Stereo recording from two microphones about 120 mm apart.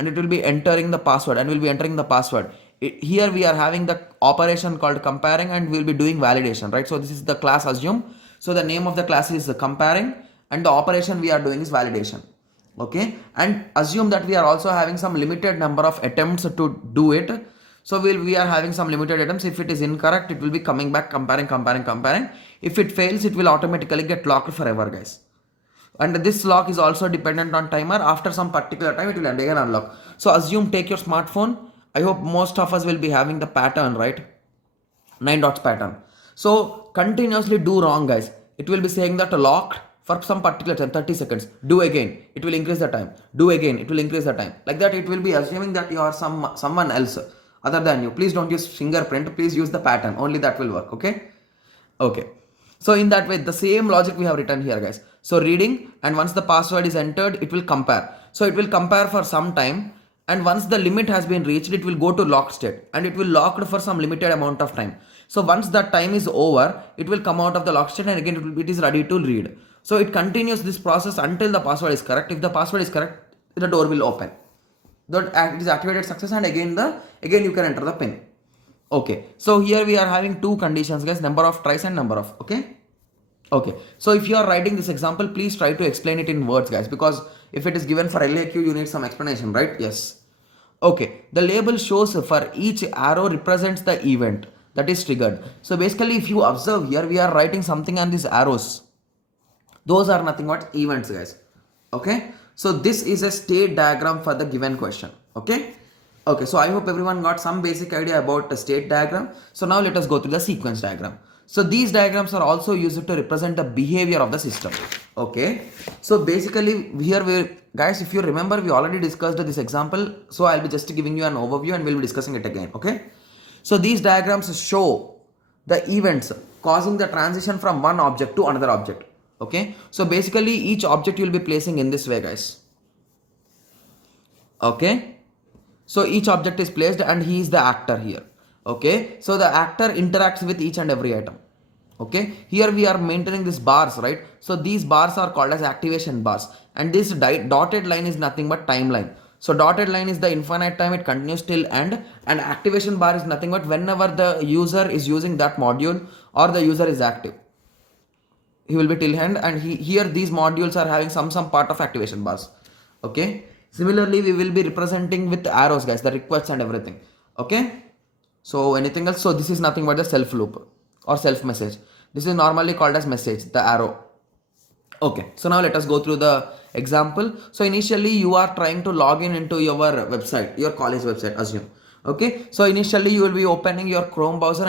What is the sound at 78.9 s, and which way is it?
Speech, 40° left (ahead or behind).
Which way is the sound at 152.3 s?
40° left (ahead or behind).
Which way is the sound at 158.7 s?
50° left (ahead or behind).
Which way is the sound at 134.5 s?
50° left (ahead or behind).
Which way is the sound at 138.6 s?
45° left (ahead or behind).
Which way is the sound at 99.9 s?
45° left (ahead or behind).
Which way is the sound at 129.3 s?
40° left (ahead or behind).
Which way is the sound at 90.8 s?
50° left (ahead or behind).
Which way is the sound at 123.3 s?
55° left (ahead or behind).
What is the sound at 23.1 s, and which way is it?
A man's voice, 50° left (ahead or behind).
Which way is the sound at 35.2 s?
55° left (ahead or behind).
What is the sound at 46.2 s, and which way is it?
Speech, 30° left (ahead or behind).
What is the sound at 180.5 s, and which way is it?
Speech, 35° left (ahead or behind).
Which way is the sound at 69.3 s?
65° left (ahead or behind).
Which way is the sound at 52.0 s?
60° left (ahead or behind).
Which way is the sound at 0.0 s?
50° left (ahead or behind).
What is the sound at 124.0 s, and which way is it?
Speech, 30° left (ahead or behind).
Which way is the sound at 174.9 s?
50° left (ahead or behind).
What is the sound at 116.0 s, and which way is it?
Speech, 25° left (ahead or behind).